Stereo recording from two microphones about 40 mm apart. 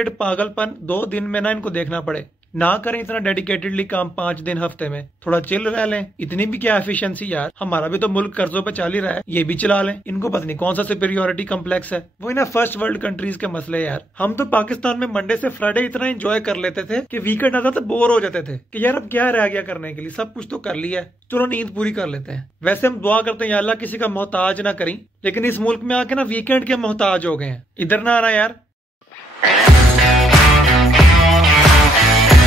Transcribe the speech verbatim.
पागलपन दो दिन में ना इनको देखना पड़े। ना करें इतना डेडिकेटेडली काम पांच दिन हफ्ते में, थोड़ा चिल रह लें। इतनी भी क्या एफिशिएंसी यार, हमारा भी तो मुल्क कर्जों पे चल ही रहा है, ये भी चला लें। इनको पता नहीं कौन सा सुपीरियोरिटी कम्प्लेक्स है। वही ना फर्स्ट वर्ल्ड कंट्रीज के मसले यार। हम तो पाकिस्तान में मंडे से फ्राइडे इतना एंजॉय कर लेते थे कि वीकेंड आता तो बोर हो जाते थे कि यार अब क्या रह गया करने के लिए, सब कुछ तो कर लिया है, चलो नींद पूरी कर लेते हैं। वैसे हम दुआ करते हैं या अल्लाह किसी का मोहताज ना करी, लेकिन इस मुल्क में आके ना वीकेंड के मोहताज हो गए हैं। इधर ना आना यार।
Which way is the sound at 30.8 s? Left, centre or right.
Centre.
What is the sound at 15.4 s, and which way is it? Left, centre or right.
Speech, left.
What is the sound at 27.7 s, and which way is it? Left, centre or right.
A man's voice, left.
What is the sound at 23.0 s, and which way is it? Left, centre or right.
A man's voice, left.